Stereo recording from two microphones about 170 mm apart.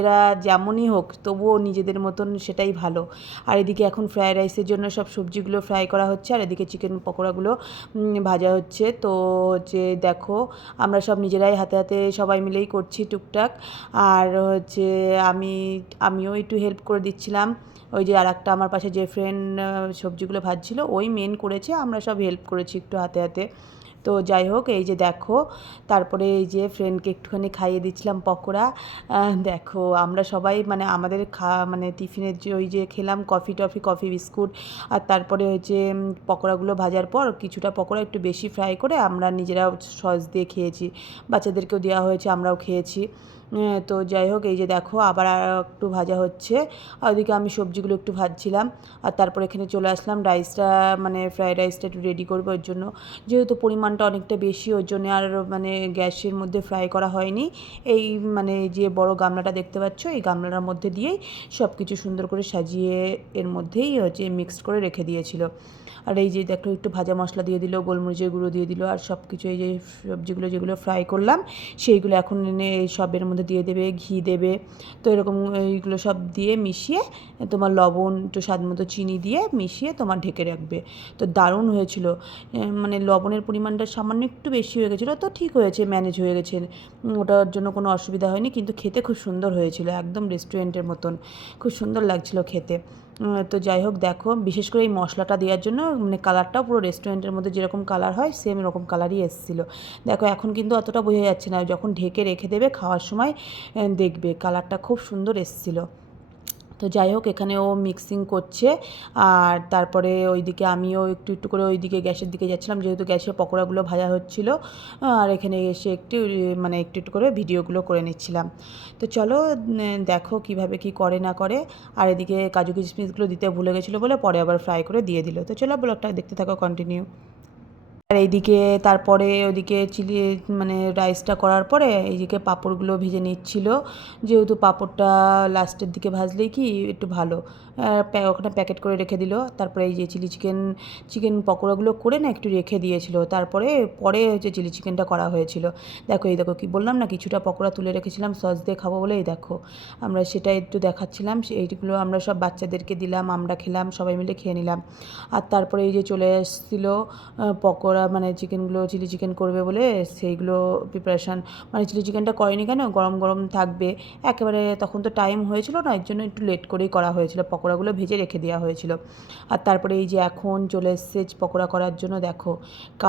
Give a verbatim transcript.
এরা যেমনই হোক তবুও নিজেদের মতন সেটাই ভালো। আর এদিকে এখন ফ্রায়েড রাইসের জন্য সব সবজিগুলো ফ্রাই করা হচ্ছে, আর এদিকে চিকেন পকোড়াগুলো ভাজা হচ্ছে। তো হচ্ছে দেখো আমরা সব নিজেরাই হাতে হাতে সবাই মিলেই করছি টুকটাক। আর হচ্ছে আমি আমিও একটু হেল্প করে দিচ্ছিলাম। ওই যে আর একটা আমার পাশে যে ফ্রেন্ড সবজিগুলো ভাজছিল ওই মেন করেছে, আমরা সব হেল্প করেছি একটু হাতে হাতে। তো যাই হোক এই যে দেখো তারপরে এই যে ফ্রেন্ডকে একটুখানি খাইয়ে দিচ্ছিলাম পকোড়া। দেখো আমরা সবাই মানে আমাদের খা মানে টিফিনের যে ওই যে খেলাম কফি টফি কফি বিস্কুট, আর তারপরে হচ্ছে পকোড়াগুলো ভাজার পর কিছুটা পকোড়া একটু বেশি ফ্রাই করে আমরা নিজেরাও সস দিয়ে খেয়েছি, বাচ্চাদেরকেও দেওয়া হয়েছে, আমরাও খেয়েছি। তো যাই হোক এই যে দেখো আবার একটু ভাজা হচ্ছে, আর ওদিকে আমি সবজিগুলো একটু ভাজছিলাম। আর তারপর এখানে চলে আসলাম রাইসটা মানে ফ্রায়েড রাইসটা একটু রেডি করবো। ওর জন্য যেহেতু পরিমাণটা অনেকটা বেশি ওর জন্য আর মানে গ্যাসের মধ্যে ফ্রাই করা হয়নি, এই মানে যে বড় গামলাটা দেখতে পাচ্ছ এই গামলাটার মধ্যে দিয়েই সব কিছু সুন্দর করে সাজিয়ে এর মধ্যেই হচ্ছে মিক্সড করে রেখে দিয়েছিল। আর এই যে দেখো একটু ভাজা মশলা দিয়ে দিল, গোলমরিচের গুঁড়ো দিয়ে দিল, আর সব কিছু এই যে সবজিগুলো যেগুলো ফ্রাই করলাম সেইগুলো এখন এনে সবের মধ্যে দিয়ে দেবে, ঘি দেবে। তো এরকম এইগুলো সব দিয়ে মিশিয়ে তোমার লবণ একটু স্বাদ মতো চিনি দিয়ে মিশিয়ে তোমার ঢেকে রাখবে। তো দারুণ হয়েছিল, মানে লবণের পরিমাণটা সামান্য একটু বেশি হয়ে গেছিলো, তো ঠিক হয়েছে, ম্যানেজ হয়ে গেছে, ওটার জন্য কোনো অসুবিধা হয়নি। কিন্তু খেতে খুব সুন্দর হয়েছিল, একদম রেস্টুরেন্টের মতন খুব সুন্দর লাগছিল খেতে। তো যাই হোক দেখো বিশেষ করে এই মশলাটা দেওয়ার জন্য মানে কালারটাও পুরো রেস্টুরেন্টের মধ্যে যেরকম কালার হয় সেম এরকম কালারই এসেছিলো। দেখো এখন কিন্তু অতটা বোঝা যাচ্ছে না, যখন ঢেকে রেখে দেবে খাওয়ার সময় দেখবে কালারটা খুব সুন্দর এসেছিলো। তো যাই হোক এখানে ও মিক্সিং করছে, আর তারপরে ওইদিকে আমিও একটু একটু করে ওইদিকে গ্যাসের দিকে যাচ্ছিলাম, যেহেতু গ্যাসে পকোড়াগুলো ভাজা হচ্ছিল, আর এখানে এসে একটু মানে একটু একটু করে ভিডিওগুলো করে নিচ্ছিলাম। তো চলো দেখো কিভাবে কি করে না করে। আর এদিকে কাজু কিশমিশগুলো দিতে ভুলে গেছিলো বলে পরে আবার ফ্রাই করে দিয়ে দিল। তো চলো ব্লগটা দেখতে থাকো কন্টিনিউ। আর এইদিকে তারপরে ওদিকে চিলি মানে রাইসটা করার পরে এইদিকে পাঁপড়গুলো ভেজে নিচ্ছিল, যেহেতু পাঁপড়টা লাস্টের দিকে ভাজলেই কি একটু ভালো, ওখানে প্যাকেট করে রেখে দিল। তারপরে এই যে চিলি চিকেন চিকেন পকোড়াগুলো করে না একটু রেখে দিয়েছিল, তারপরে পরে হচ্ছে চিলি চিকেনটা করা হয়েছিল। দেখো এই দেখো কি বললাম না, কিছুটা পকোড়া তুলে রেখেছিলাম সস দিয়ে খাবো বলে, এই দেখো আমরা সেটা একটু দেখাচ্ছিলাম। এইগুলো আমরা সব বাচ্চাদেরকে দিলাম, আমরা খেলাম, সবাই মিলে খেয়ে নিলাম। আর তারপরে এই যে চলে এসেছিলো পকোড়া মানে চিকেনগুলো চিলি চিকেন করবে বলে সেইগুলো প্রিপারেশান, মানে চিলি চিকেনটা করেনি কেন, গরম গরম থাকবে একেবারে, তখন তো টাইম হয়েছিল না, এর জন্য একটু লেট করেই করা হয়েছিল, পকোড়াগুলো ভেজে রেখে দেওয়া হয়েছিল। আর তারপরে এই যে এখন চলে এসছে পকোড়া করার জন্য। দেখো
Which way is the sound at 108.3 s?
30° right (ahead or behind).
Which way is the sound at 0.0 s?
35° right (ahead or behind).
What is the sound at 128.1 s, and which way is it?
Speech, 40° right (ahead or behind).